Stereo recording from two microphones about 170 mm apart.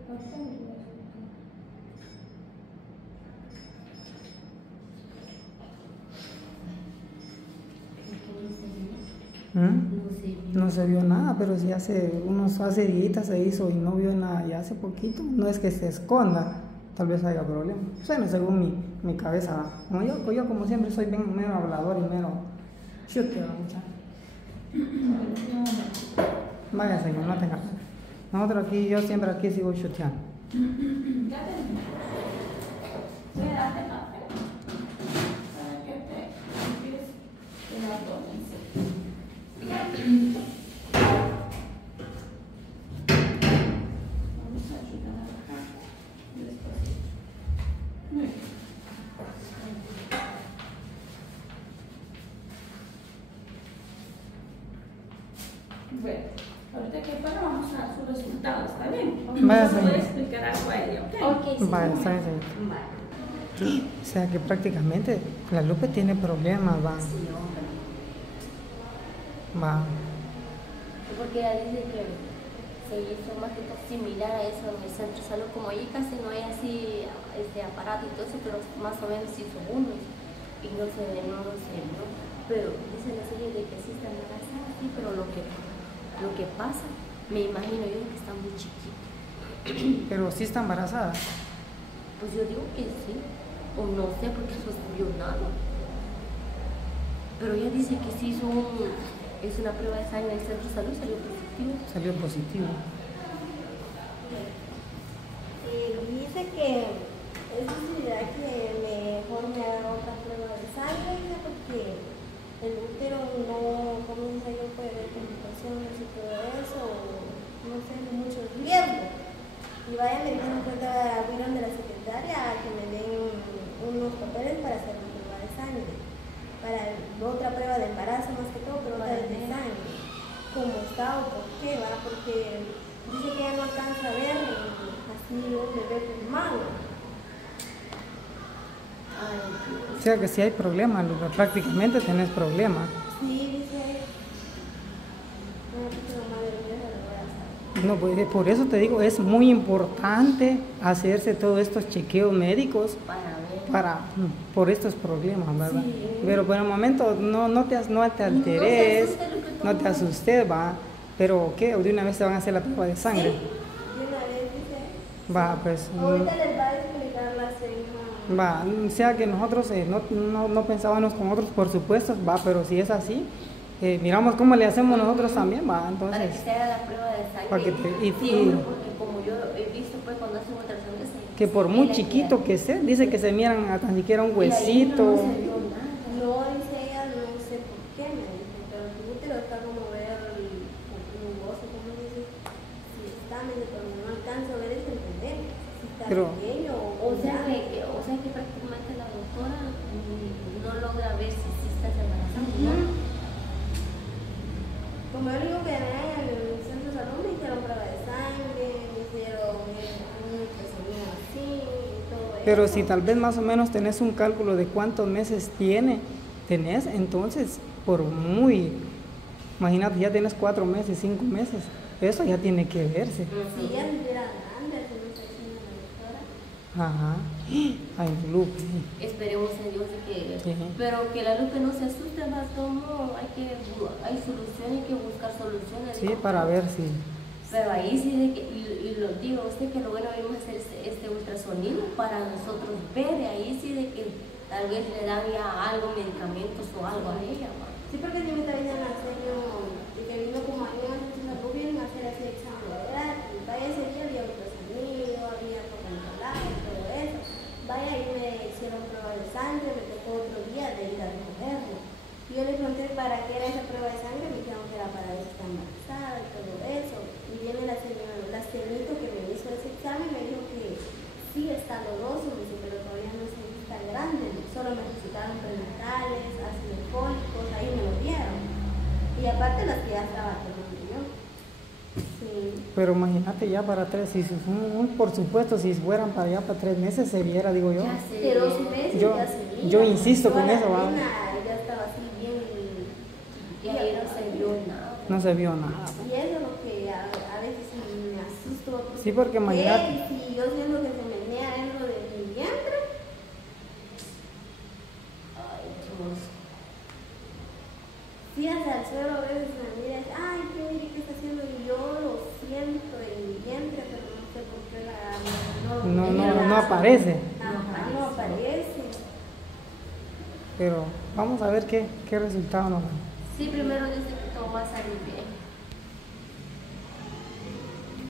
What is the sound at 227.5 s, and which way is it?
A woman's voice, centre (ahead or behind).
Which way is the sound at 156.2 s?
10° right (ahead or behind).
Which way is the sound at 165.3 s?
5° right (ahead or behind).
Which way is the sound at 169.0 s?
5° right (ahead or behind).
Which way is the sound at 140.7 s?
Centre (ahead or behind).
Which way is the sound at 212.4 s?
Centre (ahead or behind).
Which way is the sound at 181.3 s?
10° right (ahead or behind).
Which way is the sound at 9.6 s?
15° left (ahead or behind).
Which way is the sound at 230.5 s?
5° right (ahead or behind).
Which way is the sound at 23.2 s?
20° left (ahead or behind).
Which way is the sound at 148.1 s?
Centre (ahead or behind).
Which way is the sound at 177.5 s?
5° right (ahead or behind).